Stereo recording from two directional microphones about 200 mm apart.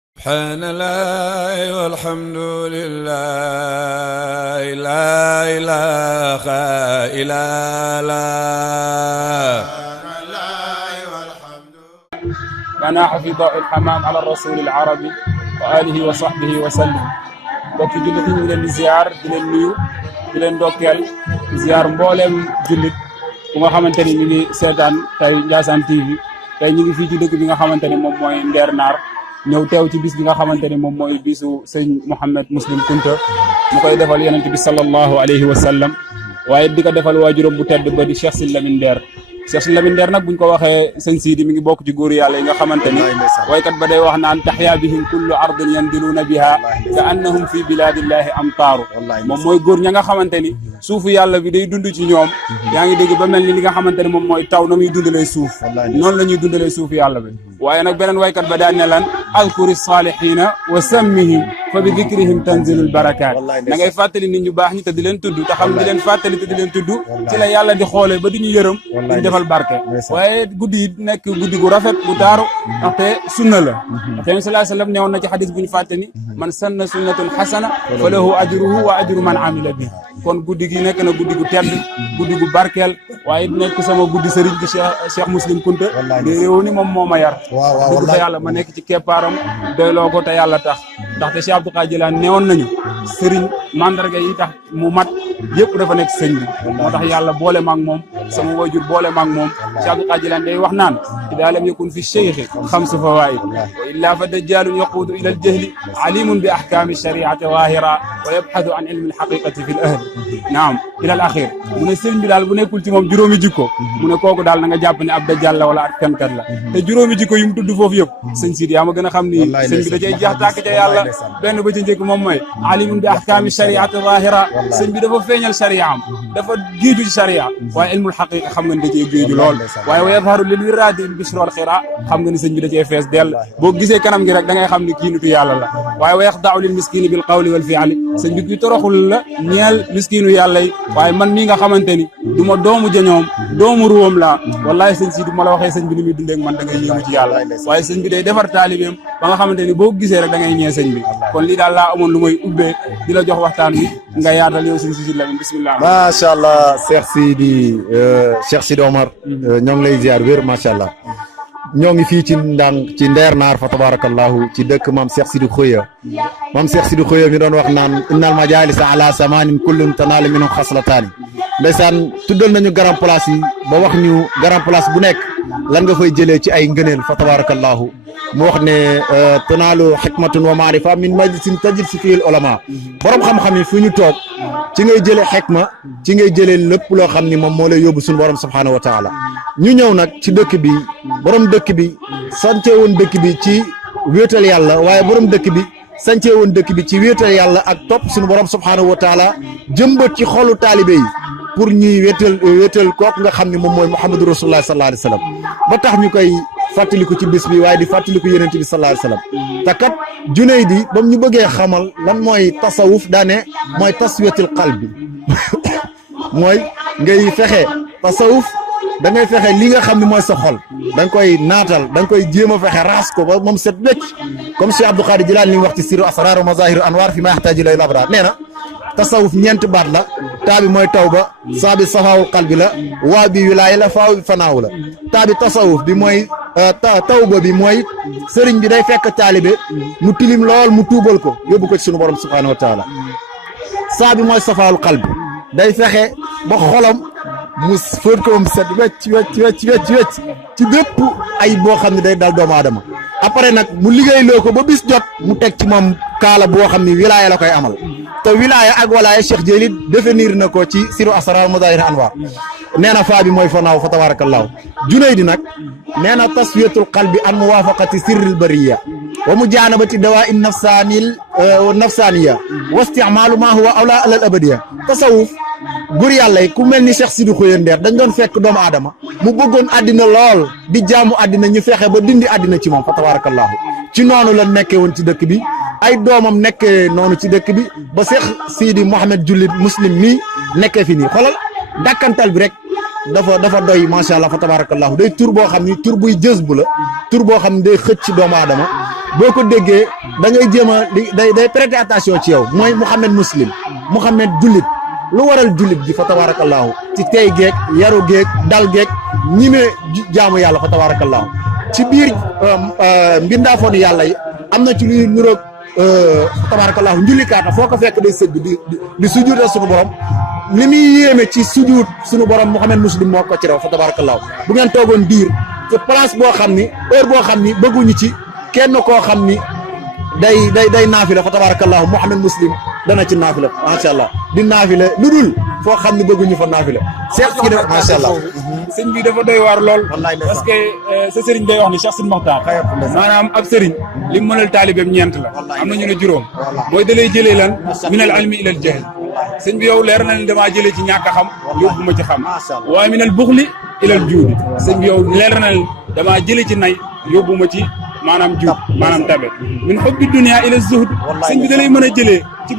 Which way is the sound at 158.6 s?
60° right (ahead or behind).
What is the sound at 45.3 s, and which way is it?
A man's voice, 15° right (ahead or behind).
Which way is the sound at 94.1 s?
15° right (ahead or behind).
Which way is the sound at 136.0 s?
15° right (ahead or behind).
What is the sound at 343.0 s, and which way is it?
A man's voice, 50° right (ahead or behind).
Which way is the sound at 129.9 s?
15° right (ahead or behind).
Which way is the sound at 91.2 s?
15° right (ahead or behind).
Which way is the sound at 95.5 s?
15° right (ahead or behind).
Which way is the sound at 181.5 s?
45° right (ahead or behind).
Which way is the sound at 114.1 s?
15° right (ahead or behind).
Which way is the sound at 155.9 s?
20° left (ahead or behind).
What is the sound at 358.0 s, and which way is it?
A man's voice, 50° right (ahead or behind).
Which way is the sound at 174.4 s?
55° right (ahead or behind).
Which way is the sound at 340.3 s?
45° right (ahead or behind).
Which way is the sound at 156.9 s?
50° right (ahead or behind).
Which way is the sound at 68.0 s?
15° right (ahead or behind).